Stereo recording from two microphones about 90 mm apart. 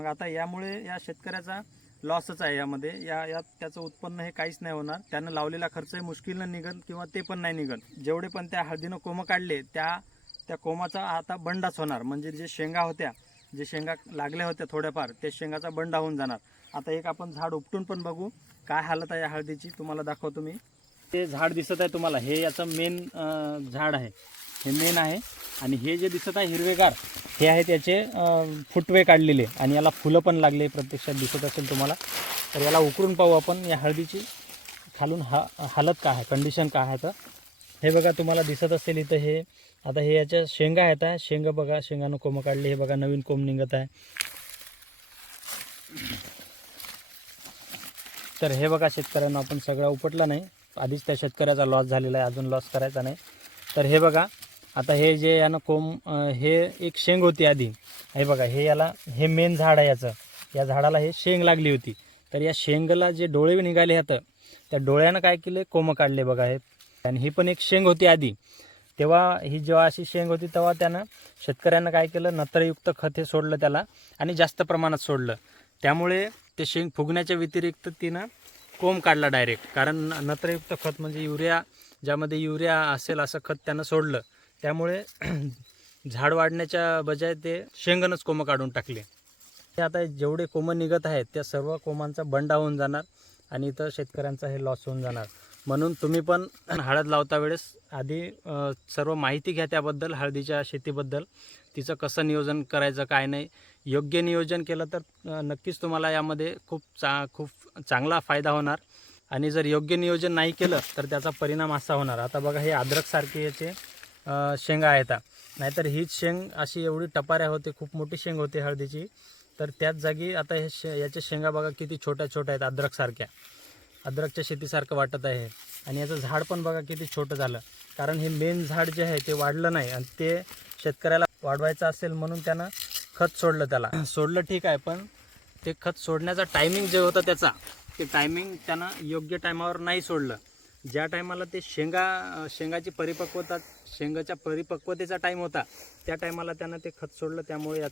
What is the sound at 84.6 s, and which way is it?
Speech, 5° right (ahead or behind).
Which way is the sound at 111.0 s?
55° right (ahead or behind).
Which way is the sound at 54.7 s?
55° right (ahead or behind).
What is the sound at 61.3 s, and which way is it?
Speech, 75° right (ahead or behind).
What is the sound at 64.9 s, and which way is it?
Speech, 35° right (ahead or behind).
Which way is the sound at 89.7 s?
45° right (ahead or behind).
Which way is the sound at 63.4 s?
70° right (ahead or behind).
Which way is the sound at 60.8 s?
35° right (ahead or behind).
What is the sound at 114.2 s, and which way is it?
Speech, 55° right (ahead or behind).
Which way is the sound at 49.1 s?
90° right.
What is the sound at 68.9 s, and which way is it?
Speech, 35° right (ahead or behind).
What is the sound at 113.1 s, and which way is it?
Speech, 40° right (ahead or behind).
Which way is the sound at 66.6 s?
60° right (ahead or behind).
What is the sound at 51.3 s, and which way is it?
Speech, 60° right (ahead or behind).